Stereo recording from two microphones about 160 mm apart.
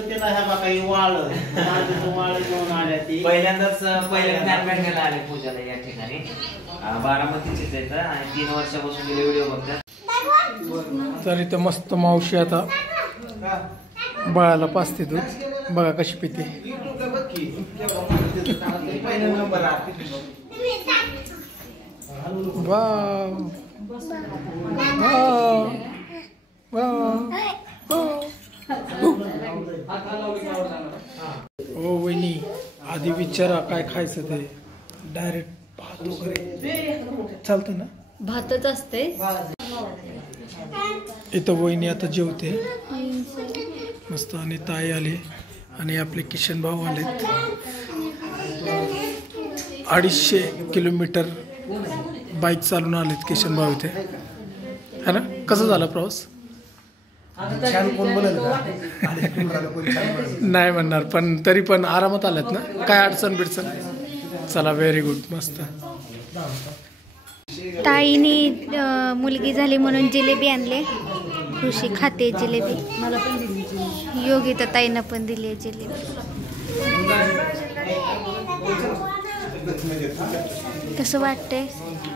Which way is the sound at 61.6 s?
20° left (ahead or behind).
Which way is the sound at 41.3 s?
5° left (ahead or behind).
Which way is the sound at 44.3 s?
10° left (ahead or behind).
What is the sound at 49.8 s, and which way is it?
A man's voice, 15° left (ahead or behind).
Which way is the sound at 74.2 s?
Centre (ahead or behind).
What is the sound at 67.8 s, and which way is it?
A woman's voice, 5° left (ahead or behind).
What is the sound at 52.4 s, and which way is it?
A man's voice, 20° left (ahead or behind).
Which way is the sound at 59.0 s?
15° left (ahead or behind).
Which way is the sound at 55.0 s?
20° left (ahead or behind).